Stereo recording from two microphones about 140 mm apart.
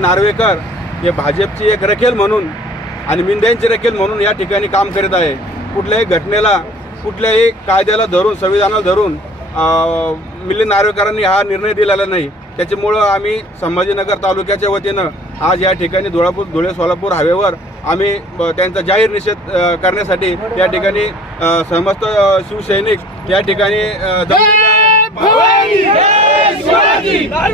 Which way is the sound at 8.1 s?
10° left (ahead or behind).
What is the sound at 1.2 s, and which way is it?
A man's voice, 50° left (ahead or behind).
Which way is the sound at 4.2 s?
50° left (ahead or behind).